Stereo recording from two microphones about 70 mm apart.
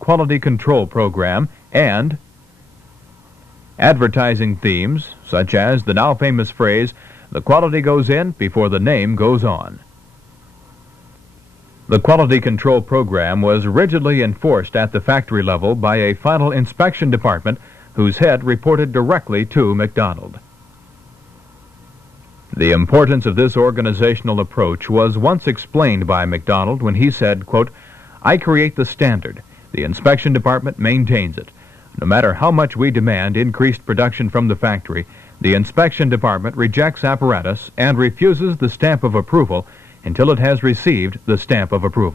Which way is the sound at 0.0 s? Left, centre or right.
Right.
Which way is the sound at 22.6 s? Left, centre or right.
Right.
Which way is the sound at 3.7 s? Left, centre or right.
Right.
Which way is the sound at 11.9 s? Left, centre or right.
Right.